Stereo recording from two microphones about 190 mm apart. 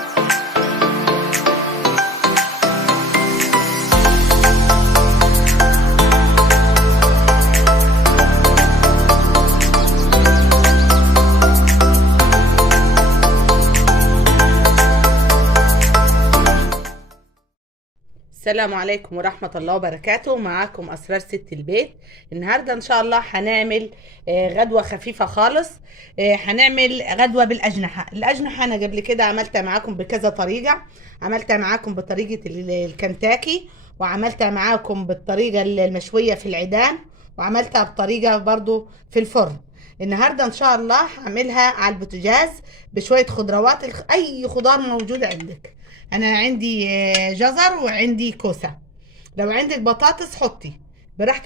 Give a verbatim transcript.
السلام عليكم ورحمة الله وبركاته. معاكم أسرار ست البيت. النهاردة إن شاء الله هنعمل غدوة خفيفة خالص. هنعمل غدوة بالأجنحة. الأجنحة أنا قبل كده عملتها معاكم بكذا طريقة. عملتها معاكم بطريقة الكنتاكي، وعملتها معاكم بالطريقة المشوية في العيدان، وعملتها بطريقة برضو في الفرن. النهاردة إن شاء الله هعملها على البوتاجاز بشوية خضروات، أي خضار موجود عندك. انا عندي جزر وعندي كوسه، لو عندك بطاطس حطي براحتك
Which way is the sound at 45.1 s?
90° right.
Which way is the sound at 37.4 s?
45° right (ahead or behind).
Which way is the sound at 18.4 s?
45° right (ahead or behind).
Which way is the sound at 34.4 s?
40° right (ahead or behind).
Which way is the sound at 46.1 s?
55° right (ahead or behind).